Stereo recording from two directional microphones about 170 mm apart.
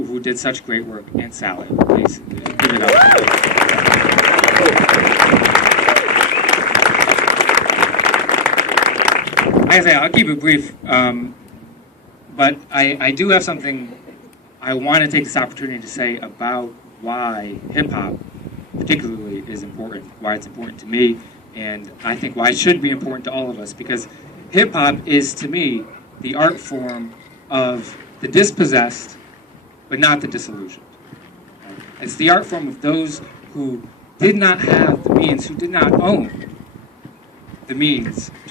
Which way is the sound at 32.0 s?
20° left (ahead or behind).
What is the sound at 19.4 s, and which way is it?
A man's voice, 20° left (ahead or behind).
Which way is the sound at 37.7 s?
20° left (ahead or behind).